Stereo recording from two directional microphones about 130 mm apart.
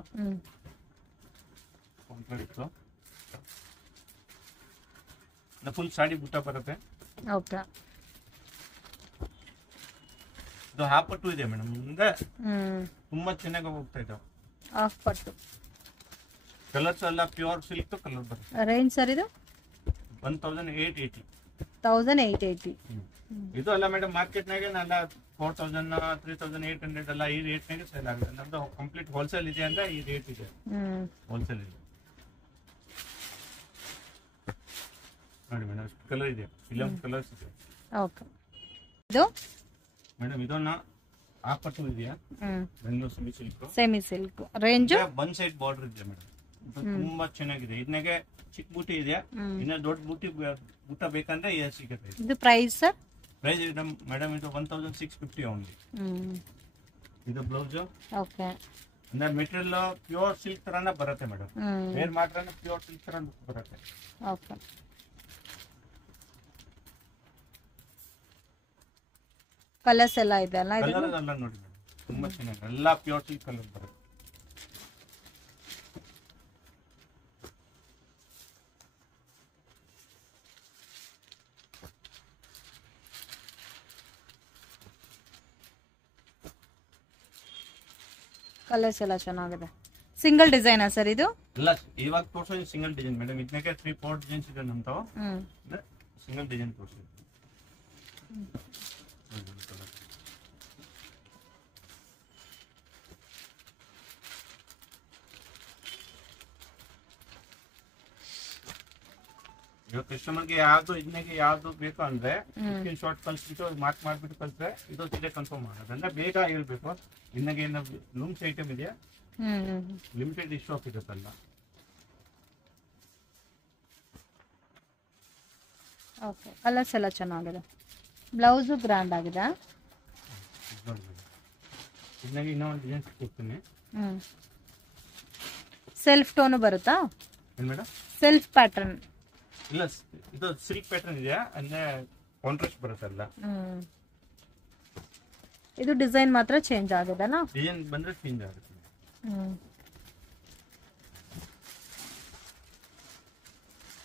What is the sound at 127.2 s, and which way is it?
Speech, 5° left (ahead or behind).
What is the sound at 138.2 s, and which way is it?
Speech, 15° left (ahead or behind).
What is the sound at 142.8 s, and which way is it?
Speech, 15° left (ahead or behind).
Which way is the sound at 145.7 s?
15° left (ahead or behind).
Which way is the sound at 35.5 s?
10° left (ahead or behind).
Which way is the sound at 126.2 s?
5° left (ahead or behind).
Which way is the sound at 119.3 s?
20° left (ahead or behind).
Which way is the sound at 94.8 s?
20° left (ahead or behind).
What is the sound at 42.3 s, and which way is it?
Speech, 15° left (ahead or behind).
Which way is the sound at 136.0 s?
20° left (ahead or behind).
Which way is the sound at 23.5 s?
5° left (ahead or behind).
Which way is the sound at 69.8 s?
25° left (ahead or behind).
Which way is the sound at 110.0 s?
15° left (ahead or behind).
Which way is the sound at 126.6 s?
20° left (ahead or behind).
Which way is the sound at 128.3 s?
25° left (ahead or behind).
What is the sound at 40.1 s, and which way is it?
Speech, 15° left (ahead or behind).